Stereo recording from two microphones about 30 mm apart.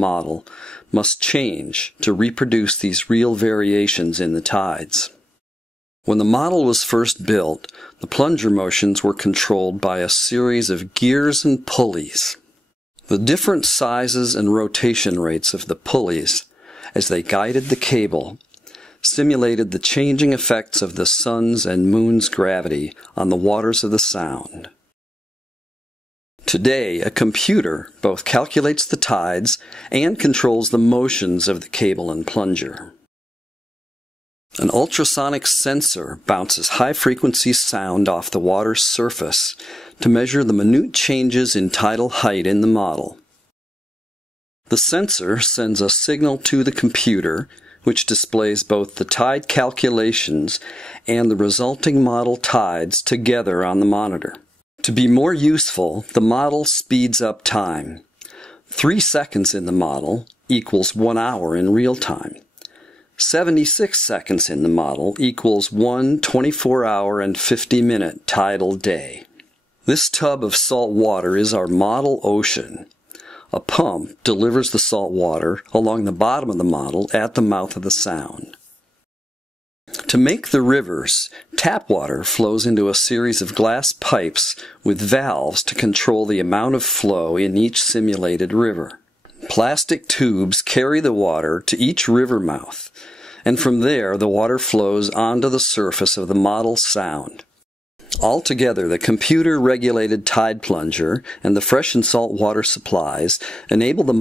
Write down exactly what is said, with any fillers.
model must change to reproduce these real variations in the tides. When the model was first built, the plunger motions were controlled by a series of gears and pulleys. The different sizes and rotation rates of the pulleys, as they guided the cable, simulated the changing effects of the sun's and moon's gravity on the waters of the Sound. Today, a computer both calculates the tides and controls the motions of the cable and plunger. An ultrasonic sensor bounces high-frequency sound off the water's surface to measure the minute changes in tidal height in the model. The sensor sends a signal to the computer, which displays both the tide calculations and the resulting model tides together on the monitor. To be more useful, the model speeds up time. Three seconds in the model equals one hour in real time. seventy-six seconds in the model equals one twenty-four hour and fifty minute tidal day. This tub of salt water is our model ocean. A pump delivers the salt water along the bottom of the model at the mouth of the Sound. To make the rivers, tap water flows into a series of glass pipes with valves to control the amount of flow in each simulated river. Plastic tubes carry the water to each river mouth, and from there the water flows onto the surface of the model Sound. Altogether, the computer-regulated tide plunger and the fresh and salt water supplies enable the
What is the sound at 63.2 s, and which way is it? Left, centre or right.
Speech, left.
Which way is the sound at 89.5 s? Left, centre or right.
Centre.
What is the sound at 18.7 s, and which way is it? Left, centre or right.
Speech, centre.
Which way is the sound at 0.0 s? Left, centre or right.
Left.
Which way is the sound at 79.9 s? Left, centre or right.
Centre.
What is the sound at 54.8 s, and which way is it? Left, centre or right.
Speech, centre.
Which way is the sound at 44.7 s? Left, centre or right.
Centre.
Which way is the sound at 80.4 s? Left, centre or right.
Centre.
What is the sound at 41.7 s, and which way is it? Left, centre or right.
Speech, centre.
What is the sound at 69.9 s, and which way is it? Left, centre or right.
Speech, centre.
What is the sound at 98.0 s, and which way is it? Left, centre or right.
Speech, centre.